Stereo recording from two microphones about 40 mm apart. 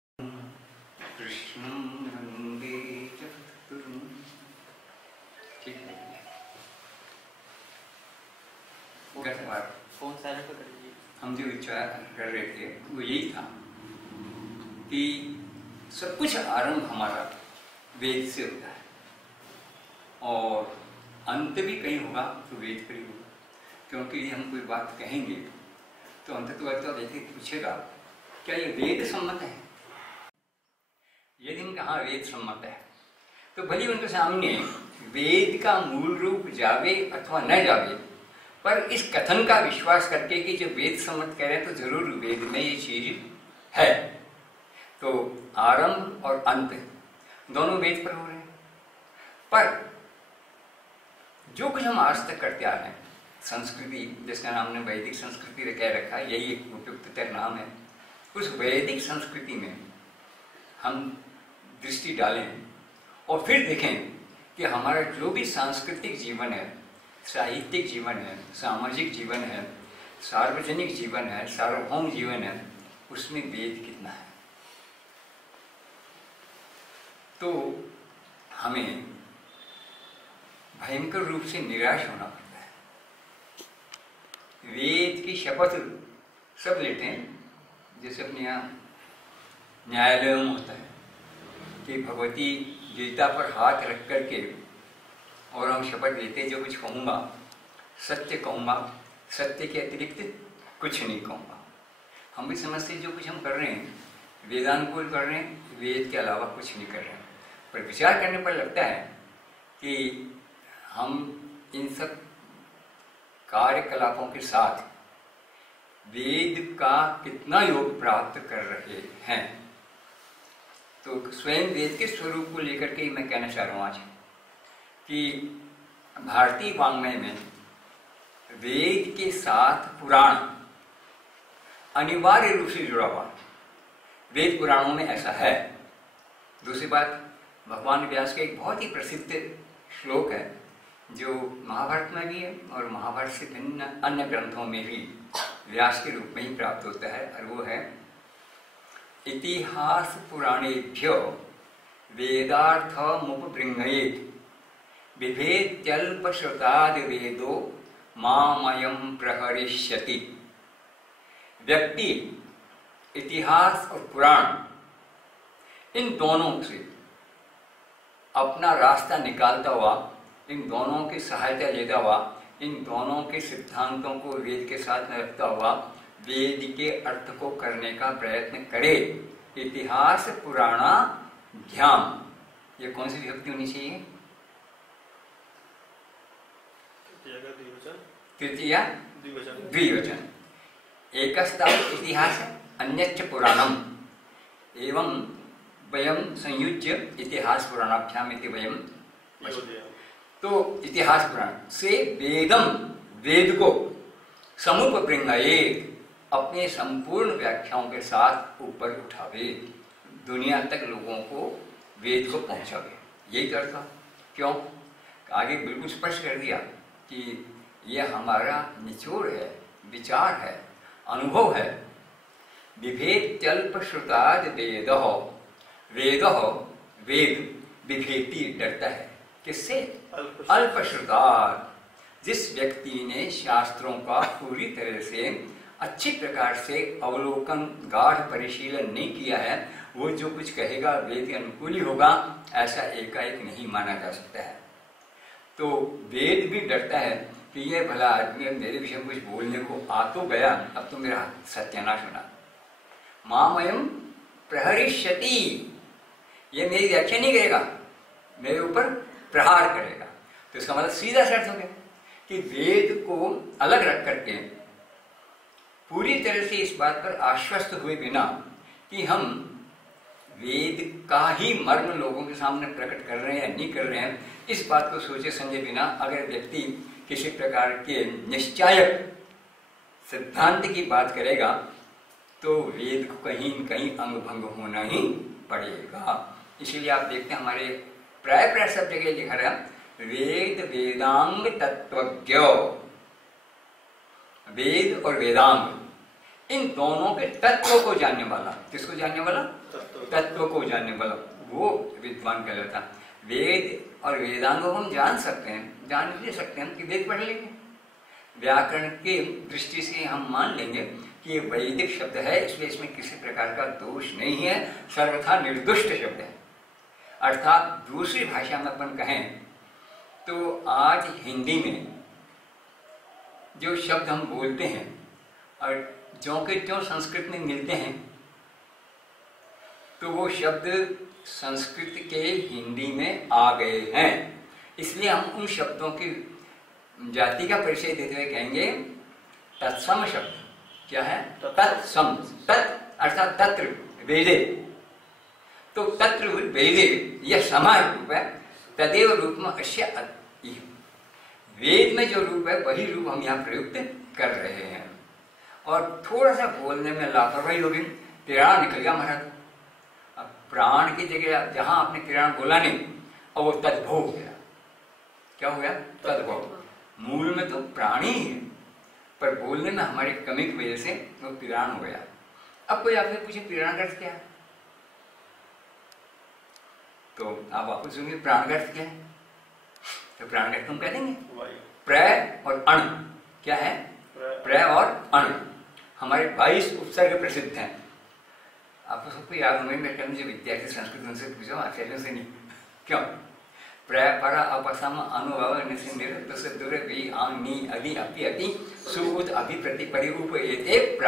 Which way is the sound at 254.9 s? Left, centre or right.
Centre.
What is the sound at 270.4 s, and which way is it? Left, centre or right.
A man's voice, centre.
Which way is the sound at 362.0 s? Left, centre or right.
Centre.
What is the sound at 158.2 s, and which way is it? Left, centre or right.
A man's voice, centre.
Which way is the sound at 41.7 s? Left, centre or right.
Left.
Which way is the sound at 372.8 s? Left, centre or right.
Centre.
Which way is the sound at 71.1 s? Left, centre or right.
Centre.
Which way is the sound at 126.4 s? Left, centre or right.
Centre.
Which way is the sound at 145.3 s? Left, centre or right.
Centre.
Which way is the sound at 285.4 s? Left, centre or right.
Centre.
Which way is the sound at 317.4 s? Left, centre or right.
Centre.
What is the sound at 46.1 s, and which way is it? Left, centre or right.
A man's voice, centre.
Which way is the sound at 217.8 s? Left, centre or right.
Centre.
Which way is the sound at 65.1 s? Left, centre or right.
Centre.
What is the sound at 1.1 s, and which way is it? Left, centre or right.
Mantra, centre.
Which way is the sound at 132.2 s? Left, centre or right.
Centre.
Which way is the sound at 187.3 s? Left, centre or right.
Right.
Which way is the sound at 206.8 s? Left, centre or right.
Left.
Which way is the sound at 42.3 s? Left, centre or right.
Left.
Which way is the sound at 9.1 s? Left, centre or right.
Centre.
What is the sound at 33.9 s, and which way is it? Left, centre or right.
A man's voice, centre.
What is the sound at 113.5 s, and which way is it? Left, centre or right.
Speech, centre.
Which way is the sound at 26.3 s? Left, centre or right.
Centre.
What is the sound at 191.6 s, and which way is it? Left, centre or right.
A man's voice, centre.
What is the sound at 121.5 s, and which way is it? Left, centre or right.
Speech, centre.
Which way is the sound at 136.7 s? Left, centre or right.
Left.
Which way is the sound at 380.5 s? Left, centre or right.
Centre.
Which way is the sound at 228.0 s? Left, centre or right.
Centre.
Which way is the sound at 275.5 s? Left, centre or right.
Centre.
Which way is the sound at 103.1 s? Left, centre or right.
Centre.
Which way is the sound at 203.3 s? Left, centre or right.
Left.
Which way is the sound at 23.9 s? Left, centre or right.
Centre.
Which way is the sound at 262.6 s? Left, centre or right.
Centre.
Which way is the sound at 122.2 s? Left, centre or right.
Centre.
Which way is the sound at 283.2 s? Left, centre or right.
Centre.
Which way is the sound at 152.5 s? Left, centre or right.
Centre.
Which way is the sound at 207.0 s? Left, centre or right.
Centre.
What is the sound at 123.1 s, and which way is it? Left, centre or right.
A man's voice, centre.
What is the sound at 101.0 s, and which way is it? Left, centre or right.
A man's voice, left.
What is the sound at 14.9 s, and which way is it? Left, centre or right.
A man's voice, centre.